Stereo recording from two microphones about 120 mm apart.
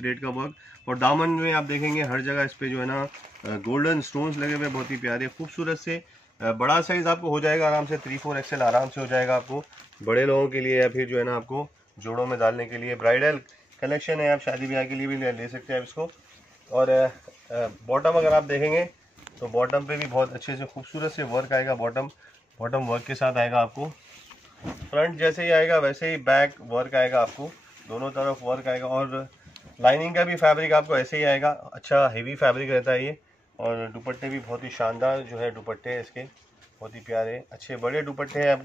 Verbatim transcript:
Date का work. और दामन में आप देखेंगे हर जगह इस पे जो है ना गोल्डन स्टोन्स लगे हुए, बहुत ही प्यारे खूबसूरत से। बड़ा साइज आपको हो जाएगा आराम से, थ्री फोर एक्सएल आराम से हो जाएगा आपको बड़े लोगों के लिए, या फिर जो है ना आपको जोड़ों में डालने के लिए। ब्राइडल कलेक्शन है, आप शादी ब्याह के लिए भी ले सकते हैं इसको। और बॉटम अगर आप देखेंगे तो बॉटम पे भी बहुत अच्छे से खूबसूरत से वर्क आएगा, बॉटम बॉटम वर्क के साथ आएगा आपको। फ्रंट जैसे ही आएगा वैसे ही बैक वर्क आएगा आपको, दोनों तरफ वर्क आएगा। और लाइनिंग का भी फैब्रिक आपको ऐसे ही आएगा, अच्छा हेवी फैब्रिक रहता है ये। और दुपट्टे भी बहुत ही शानदार जो है दुपट्टे इसके, बहुत ही प्यारे अच्छे बड़े दुपट्टे हैं आपको।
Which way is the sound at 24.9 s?
10° left (ahead or behind).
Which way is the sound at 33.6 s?
5° right (ahead or behind).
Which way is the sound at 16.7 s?
Centre (ahead or behind).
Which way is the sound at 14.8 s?
10° left (ahead or behind).